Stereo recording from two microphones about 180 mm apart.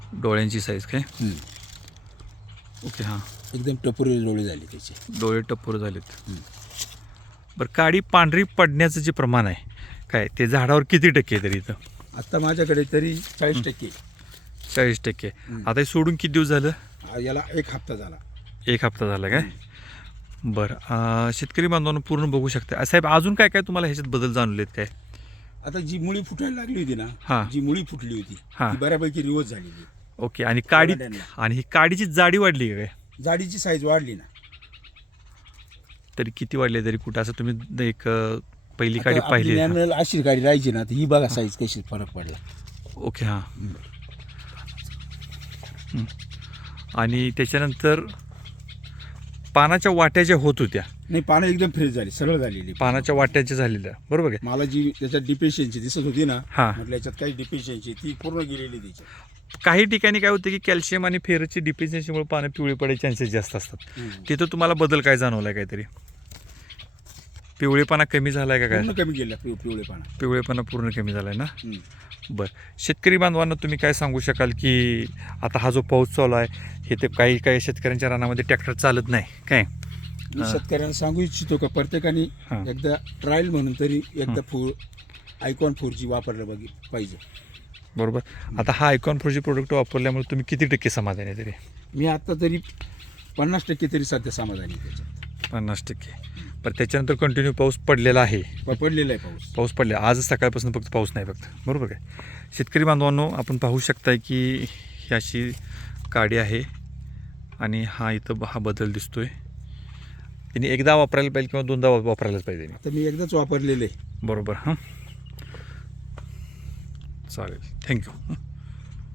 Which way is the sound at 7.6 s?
Centre (ahead or behind).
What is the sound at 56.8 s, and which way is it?
Speech, 50° left (ahead or behind).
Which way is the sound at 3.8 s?
70° left (ahead or behind).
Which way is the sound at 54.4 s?
65° left (ahead or behind).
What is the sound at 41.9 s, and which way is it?
Speech, 40° left (ahead or behind).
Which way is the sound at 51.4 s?
65° left (ahead or behind).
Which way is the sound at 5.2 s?
5° left (ahead or behind).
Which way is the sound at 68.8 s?
50° left (ahead or behind).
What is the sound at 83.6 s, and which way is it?
Speech, 50° left (ahead or behind).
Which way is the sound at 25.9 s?
65° left (ahead or behind).